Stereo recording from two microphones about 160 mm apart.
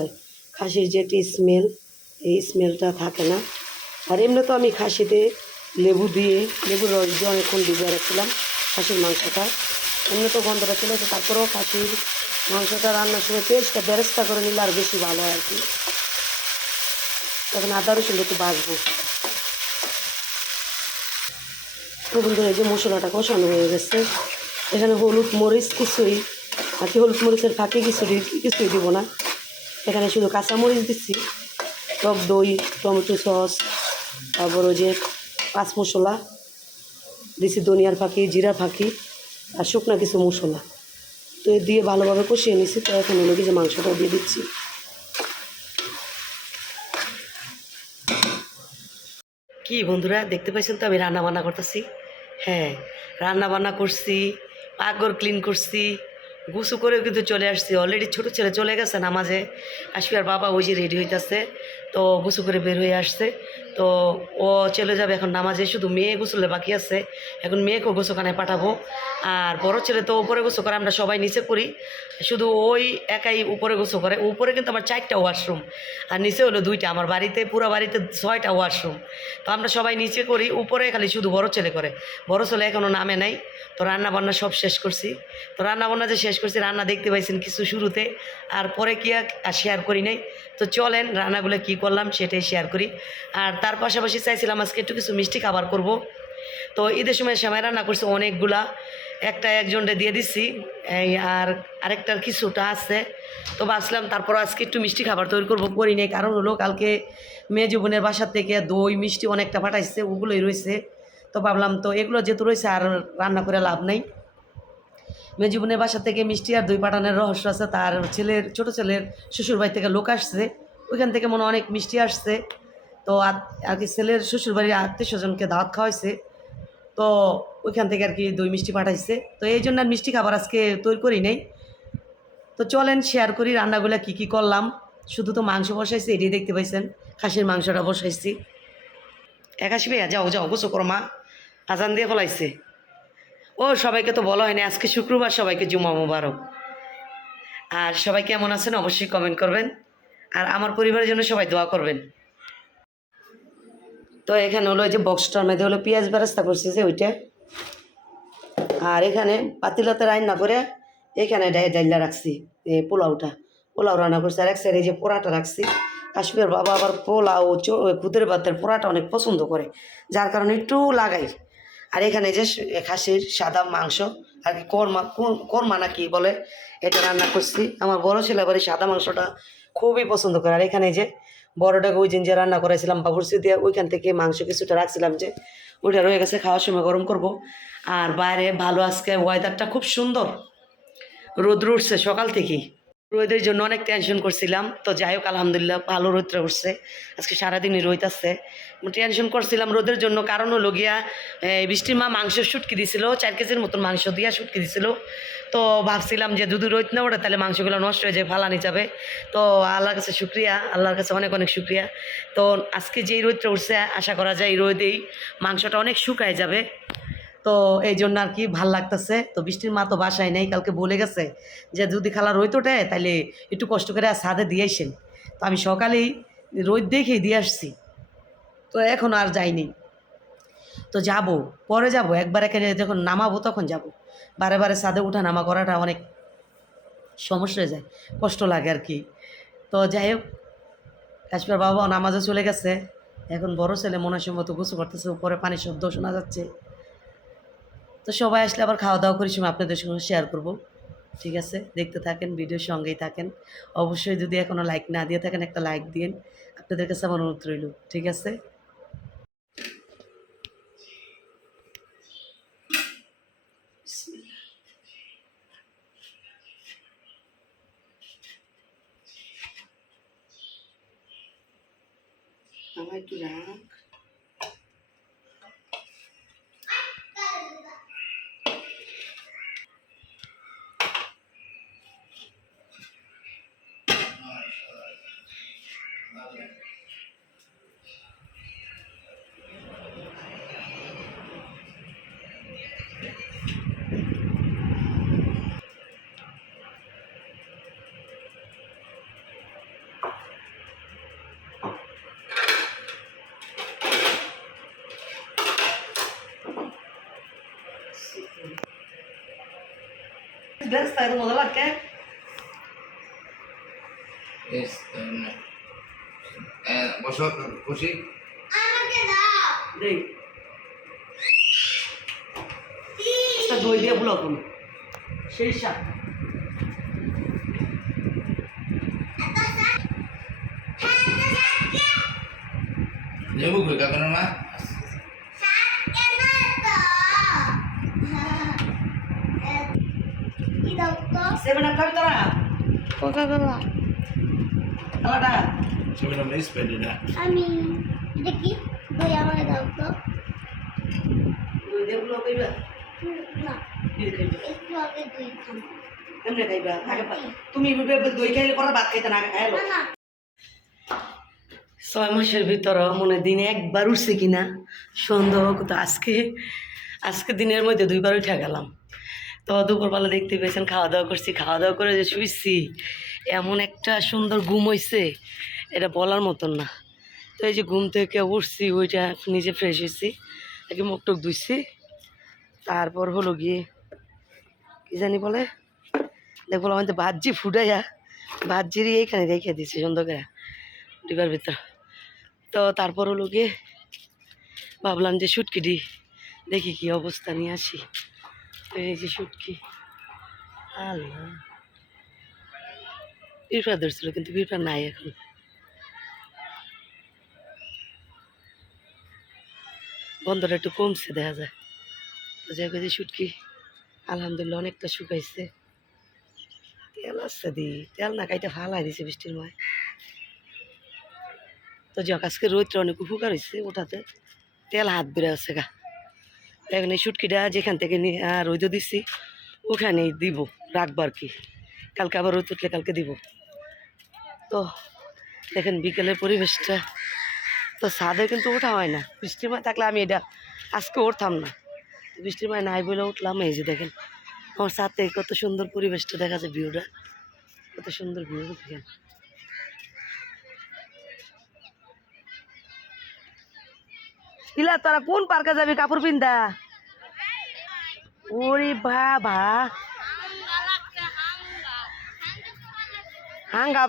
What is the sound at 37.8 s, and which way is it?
Stir, 5° right (ahead or behind).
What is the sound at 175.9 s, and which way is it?
A woman's voice, 15° right (ahead or behind).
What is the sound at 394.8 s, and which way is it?
Speech, 10° right (ahead or behind).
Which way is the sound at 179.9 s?
5° left (ahead or behind).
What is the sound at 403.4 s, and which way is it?
Speech, centre (ahead or behind).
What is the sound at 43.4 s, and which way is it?
Stir, 10° right (ahead or behind).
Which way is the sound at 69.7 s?
10° right (ahead or behind).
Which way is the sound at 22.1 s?
5° right (ahead or behind).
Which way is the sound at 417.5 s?
Centre (ahead or behind).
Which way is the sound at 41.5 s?
Centre (ahead or behind).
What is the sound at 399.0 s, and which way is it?
Speech, 10° right (ahead or behind).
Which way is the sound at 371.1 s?
5° right (ahead or behind).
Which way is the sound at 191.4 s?
10° right (ahead or behind).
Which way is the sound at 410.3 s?
Centre (ahead or behind).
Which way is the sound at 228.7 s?
5° right (ahead or behind).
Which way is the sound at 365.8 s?
Centre (ahead or behind).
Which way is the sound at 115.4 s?
5° right (ahead or behind).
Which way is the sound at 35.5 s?
Centre (ahead or behind).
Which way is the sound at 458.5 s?
10° left (ahead or behind).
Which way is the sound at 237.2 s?
Centre (ahead or behind).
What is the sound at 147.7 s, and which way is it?
Speech, 5° right (ahead or behind).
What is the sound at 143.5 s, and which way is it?
Speech, 10° right (ahead or behind).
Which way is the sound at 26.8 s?
5° right (ahead or behind).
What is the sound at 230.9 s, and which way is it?
Speech, centre (ahead or behind).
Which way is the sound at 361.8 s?
10° right (ahead or behind).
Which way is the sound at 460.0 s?
30° right (ahead or behind).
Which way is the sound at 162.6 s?
5° left (ahead or behind).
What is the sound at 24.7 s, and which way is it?
Stir, 5° right (ahead or behind).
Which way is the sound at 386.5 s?
10° right (ahead or behind).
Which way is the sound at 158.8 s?
5° right (ahead or behind).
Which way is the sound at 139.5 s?
15° right (ahead or behind).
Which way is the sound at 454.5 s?
5° left (ahead or behind).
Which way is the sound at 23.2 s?
5° right (ahead or behind).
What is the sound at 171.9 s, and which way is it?
Speech, 5° right (ahead or behind).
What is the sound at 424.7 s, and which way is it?
Speech, centre (ahead or behind).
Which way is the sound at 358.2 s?
Centre (ahead or behind).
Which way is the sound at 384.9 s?
10° right (ahead or behind).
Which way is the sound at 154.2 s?
10° right (ahead or behind).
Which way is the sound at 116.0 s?
5° right (ahead or behind).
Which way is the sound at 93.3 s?
5° right (ahead or behind).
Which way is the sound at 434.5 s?
10° right (ahead or behind).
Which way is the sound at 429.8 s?
10° right (ahead or behind).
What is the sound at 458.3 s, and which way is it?
Speech, 30° left (ahead or behind).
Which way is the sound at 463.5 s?
10° left (ahead or behind).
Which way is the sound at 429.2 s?
10° right (ahead or behind).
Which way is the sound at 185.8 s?
Centre (ahead or behind).